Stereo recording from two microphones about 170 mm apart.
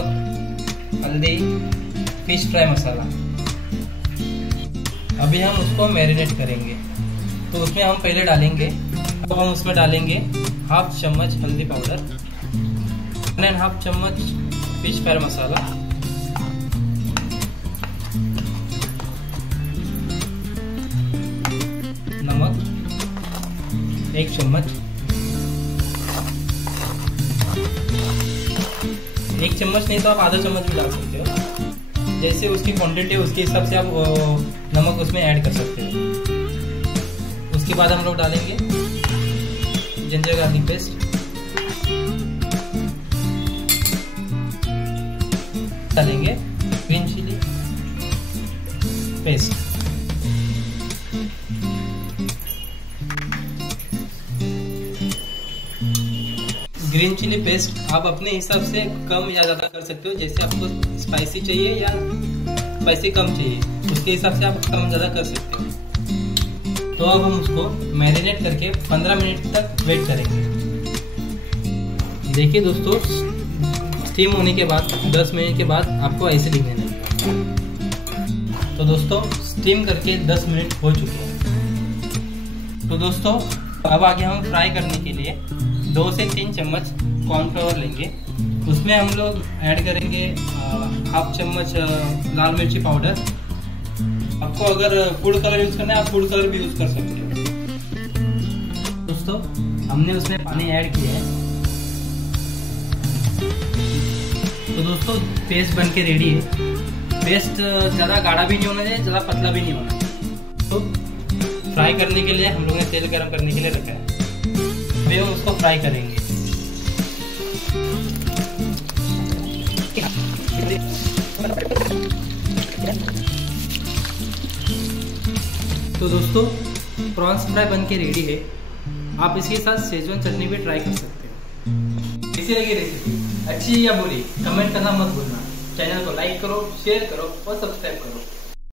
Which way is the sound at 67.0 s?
35° left (ahead or behind).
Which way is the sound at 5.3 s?
50° left (ahead or behind).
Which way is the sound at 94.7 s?
40° left (ahead or behind).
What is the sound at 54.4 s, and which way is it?
Music, centre (ahead or behind).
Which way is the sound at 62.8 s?
40° left (ahead or behind).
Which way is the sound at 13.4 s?
45° left (ahead or behind).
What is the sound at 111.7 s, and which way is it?
Music, 50° left (ahead or behind).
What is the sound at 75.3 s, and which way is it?
Speech, 30° left (ahead or behind).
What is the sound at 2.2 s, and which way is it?
Speech, 65° left (ahead or behind).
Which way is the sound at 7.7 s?
50° left (ahead or behind).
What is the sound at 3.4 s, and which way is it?
Music, centre (ahead or behind).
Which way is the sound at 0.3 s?
Centre (ahead or behind).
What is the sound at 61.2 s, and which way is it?
Speech, 40° left (ahead or behind).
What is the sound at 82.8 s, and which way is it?
Speech, 40° left (ahead or behind).